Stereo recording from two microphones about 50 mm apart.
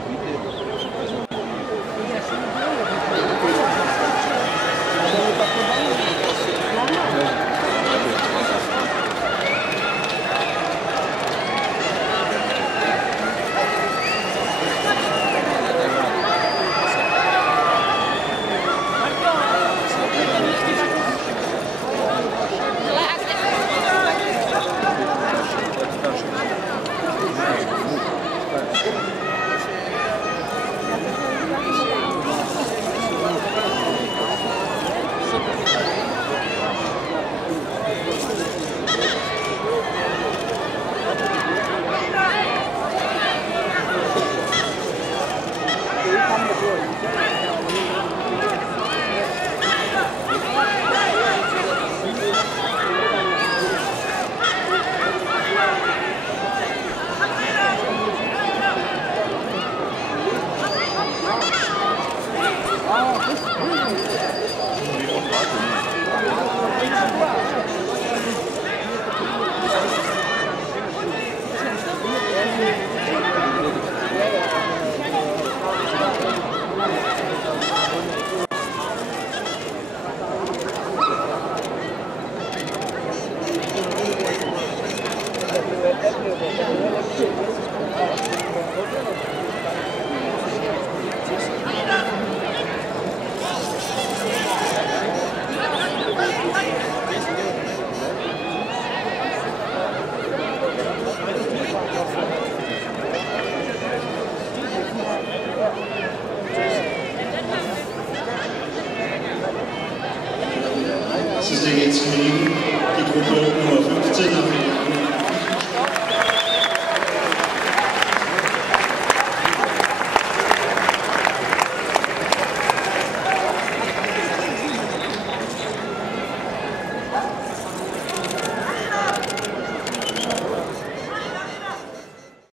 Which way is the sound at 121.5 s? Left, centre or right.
Centre.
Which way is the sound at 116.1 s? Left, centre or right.
Centre.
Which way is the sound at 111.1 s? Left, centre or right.
Centre.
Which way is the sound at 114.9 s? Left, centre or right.
Centre.